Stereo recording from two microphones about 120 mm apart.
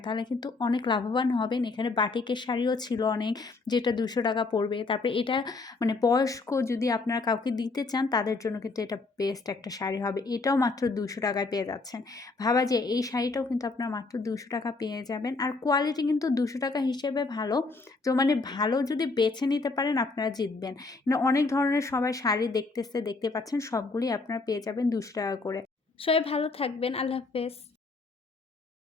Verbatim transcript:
তাহলে কিন্তু অনেক লাভবান হবেন। এখানে বাটিকের শাড়িও ছিল অনেক, যেটা দুশো টাকা পড়বে। তারপরে এটা মানে বয়স্ক যদি আপনারা কাউকে দিতে চান তাদের জন্য কিন্তু এটা বেস্ট একটা শাড়ি হবে। এটাও মাত্র দুশো টাকায় পেয়ে যাচ্ছেন। ভাবা যে এই শাড়িটাও কিন্তু আপনারা মাত্র দুশো টাকা পেয়ে যাবেন। আর কোয়ালিটি কিন্তু দুশো টাকা হিসেবে ভালো, তো মানে ভালো যদি বেছে নিতে পারেন আপনারা জিতবেন। মানে অনেক ধরনের সবাই শাড়ি দেখতেছে, দেখতে পাচ্ছেন, সবগুলি আপনারা পেয়ে যাবেন দুশো টাকা করে। সবাই ভালো থাকবেন, আল্লাহ হাফেজ।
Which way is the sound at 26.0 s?
50° left (ahead or behind).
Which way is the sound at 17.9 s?
30° left (ahead or behind).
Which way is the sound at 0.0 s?
40° left (ahead or behind).